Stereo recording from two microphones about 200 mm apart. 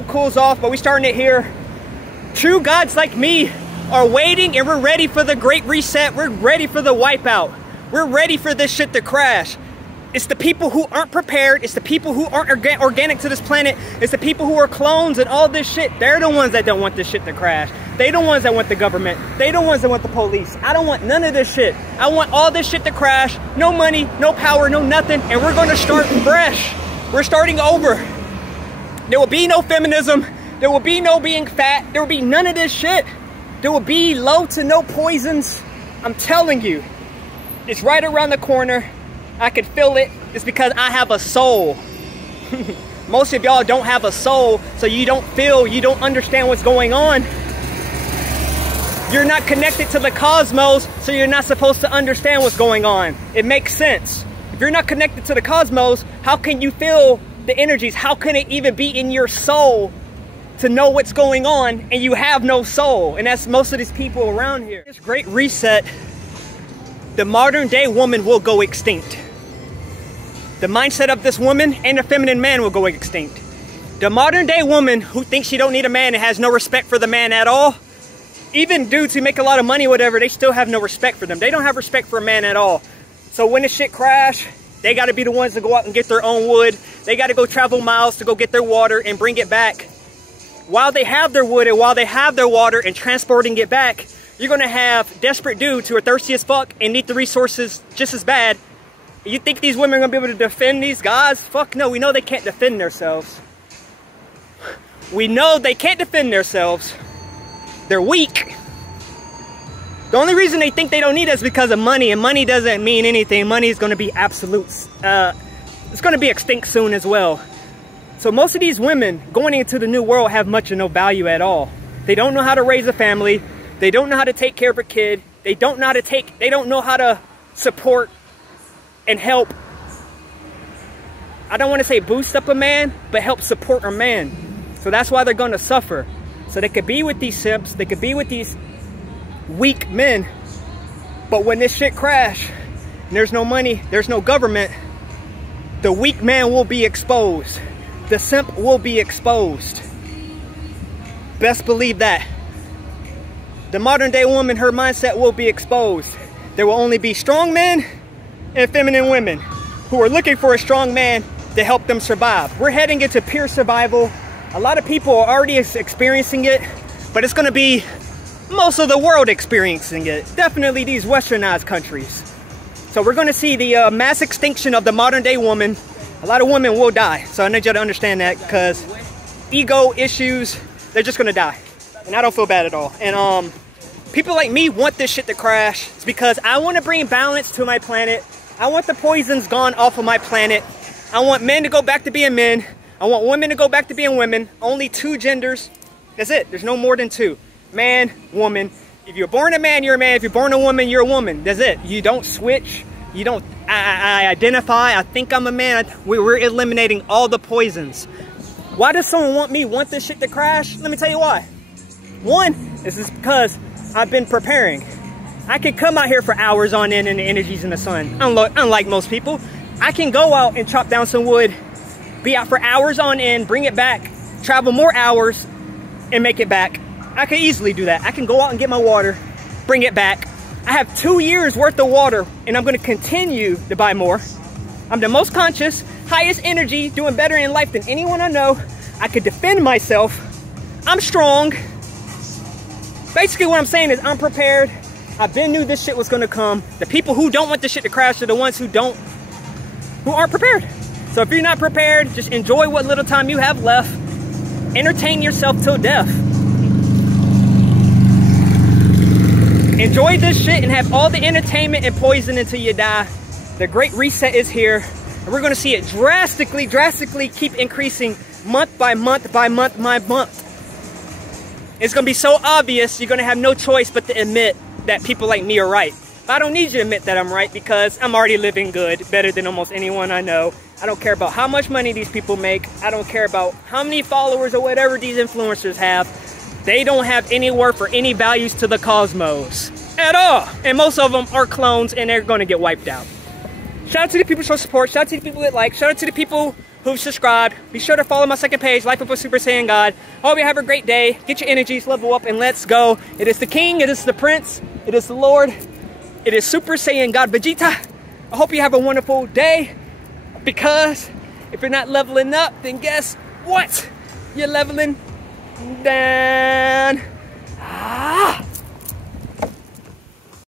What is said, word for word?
Cools off, but we're starting it here. True gods like me are waiting, and we're ready for the great reset. We're ready for the wipeout. We're ready for this shit to crash. It's the people who aren't prepared. It's the people who aren't orga organic to this planet. It's the people who are clones and all this shit. They're the ones that don't want this shit to crash. They the ones that want the government. They the ones that want the police. I don't want none of this shit. I want all this shit to crash. No money, no power, no nothing. And we're gonna start fresh. We're starting over. There will be no feminism. There will be no being fat. There will be none of this shit. There will be low to no poisons. I'm telling you. It's right around the corner. I could feel it. It's because I have a soul. Most of y'all don't have a soul, so you don't feel, you don't understand what's going on. You're not connected to the cosmos, so you're not supposed to understand what's going on. It makes sense. If you're not connected to the cosmos, how can you feel the energies? How can it even be in your soul to know what's going on, and you have no soul? And that's most of these people around here. This great reset, the modern day woman will go extinct. The mindset of this woman and the feminine man will go extinct. The modern day woman who thinks she don't need a man and has no respect for the man at all, even dudes who make a lot of money, whatever, they still have no respect for them. They don't have respect for a man at all. So when this shit crash, they gotta be the ones to go out and get their own wood. They gotta go travel miles to go get their water and bring it back. While they have their wood and while they have their water and transporting it back, you're gonna have desperate dudes who are thirsty as fuck and need the resources just as bad. You think these women are gonna be able to defend these guys? Fuck no, we know they can't defend themselves. We know they can't defend themselves. They're weak. The only reason they think they don't need us is because of money, and money doesn't mean anything. Money is gonna be absolute, uh, it's gonna be extinct soon as well. So most of these women going into the new world have much of no value at all. They don't know how to raise a family. They don't know how to take care of a kid. They don't know how to take, they don't know how to support and help. I don't want to say boost up a man, but help support a man. So that's why they're going to suffer. So they could be with these simps, they could be with these weak men, but when this shit crash, and there's no money, there's no government, the weak man will be exposed. The simp will be exposed. Best believe that. The modern day woman, her mindset will be exposed. There will only be strong men and feminine women who are looking for a strong man to help them survive. We're heading into pure survival. A lot of people are already experiencing it, but it's gonna be most of the world experiencing it. Definitely these westernized countries. So we're going to see the uh, mass extinction of the modern day woman. A lot of women will die. So I need you to understand that, because ego issues, they're just going to die. And I don't feel bad at all. And um, people like me want this shit to crash. It's because I want to bring balance to my planet. I want the poisons gone off of my planet. I want men to go back to being men. I want women to go back to being women. Only two genders. That's it. There's no more than two. Man, woman. If you're born a man, you're a man. If you're born a woman, you're a woman. That's it. You don't switch. You don't I, I identify. I think I'm a man. We're eliminating all the poisons. Why does someone want me want this shit to crash? Let me tell you why. One, this is because I've been preparing. I can come out here for hours on end in the energies in the sun. Unlike, unlike most people. I can go out and chop down some wood, be out for hours on end, bring it back, travel more hours, and make it back. I can easily do that. I can go out and get my water, bring it back. I have two years worth of water, and I'm going to continue to buy more. I'm the most conscious, highest energy, doing better in life than anyone I know. I could defend myself. I'm strong. Basically what I'm saying is I'm prepared. I've been knew this shit was going to come. The people who don't want this shit to crash are the ones who don't, who aren't prepared. So if you're not prepared, just enjoy what little time you have left. Entertain yourself till death. Enjoy this shit and have all the entertainment and poison until you die. The Great Reset is here. And we're going to see it drastically, drastically keep increasing month by month by month by month. It's going to be so obvious, you're going to have no choice but to admit that people like me are right. I don't need you to admit that I'm right, because I'm already living good, better than almost anyone I know. I don't care about how much money these people make. I don't care about how many followers or whatever these influencers have. They don't have any worth or any values to the cosmos at all. And most of them are clones, and they're going to get wiped out. Shout out to the people who show support. Shout out to the people that like. Shout out to the people who've subscribed. Be sure to follow my second page, Life Up with Super Saiyan God. Hope you have a great day. Get your energies, level up, and let's go. It is the King. It is the Prince. It is the Lord. It is Super Saiyan God Vegeta. I hope you have a wonderful day, because if you're not leveling up, then guess what? You're leveling down. Ah.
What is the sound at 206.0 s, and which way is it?
Speech, 5° right (ahead or behind).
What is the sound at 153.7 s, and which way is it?
A man's voice, 5° left (ahead or behind).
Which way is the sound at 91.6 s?
5° left (ahead or behind).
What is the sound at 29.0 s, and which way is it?
A man's voice, centre (ahead or behind).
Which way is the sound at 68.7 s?
Centre (ahead or behind).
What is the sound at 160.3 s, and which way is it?
Speech, 5° left (ahead or behind).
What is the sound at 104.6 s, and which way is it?
Speech, centre (ahead or behind).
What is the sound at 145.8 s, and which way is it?
A man's voice, 5° left (ahead or behind).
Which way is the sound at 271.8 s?
Centre (ahead or behind).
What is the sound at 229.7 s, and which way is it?
Speech, centre (ahead or behind).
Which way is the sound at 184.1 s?
Centre (ahead or behind).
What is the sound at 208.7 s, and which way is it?
Speech, 10° left (ahead or behind).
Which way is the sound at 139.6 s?
10° left (ahead or behind).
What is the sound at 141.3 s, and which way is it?
A man's voice, 10° left (ahead or behind).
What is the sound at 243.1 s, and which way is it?
Speech, 5° left (ahead or behind).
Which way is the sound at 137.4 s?
5° left (ahead or behind).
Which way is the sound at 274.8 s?
Centre (ahead or behind).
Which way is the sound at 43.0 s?
5° left (ahead or behind).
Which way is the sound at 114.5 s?
10° left (ahead or behind).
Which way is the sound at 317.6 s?
Centre (ahead or behind).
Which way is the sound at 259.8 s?
5° left (ahead or behind).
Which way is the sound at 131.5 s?
5° left (ahead or behind).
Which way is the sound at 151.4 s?
5° left (ahead or behind).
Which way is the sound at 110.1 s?
5° left (ahead or behind).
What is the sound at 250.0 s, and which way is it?
Speech, 10° left (ahead or behind).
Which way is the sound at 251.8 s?
10° left (ahead or behind).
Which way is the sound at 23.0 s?
5° left (ahead or behind).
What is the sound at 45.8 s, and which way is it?
Speech, 5° left (ahead or behind).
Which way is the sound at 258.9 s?
65° left (ahead or behind).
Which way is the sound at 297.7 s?
5° left (ahead or behind).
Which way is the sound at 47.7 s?
50° right (ahead or behind).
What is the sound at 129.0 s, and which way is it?
Speech, 5° left (ahead or behind).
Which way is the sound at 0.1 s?
5° left (ahead or behind).